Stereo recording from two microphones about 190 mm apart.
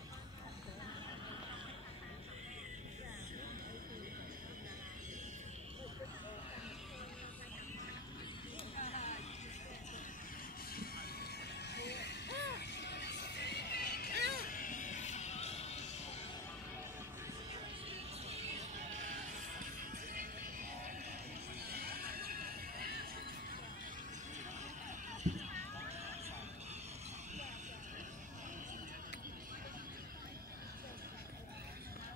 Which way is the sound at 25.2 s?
40° right (ahead or behind).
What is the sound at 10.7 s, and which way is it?
Music, 50° left (ahead or behind).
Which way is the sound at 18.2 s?
35° right (ahead or behind).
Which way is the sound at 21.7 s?
55° right (ahead or behind).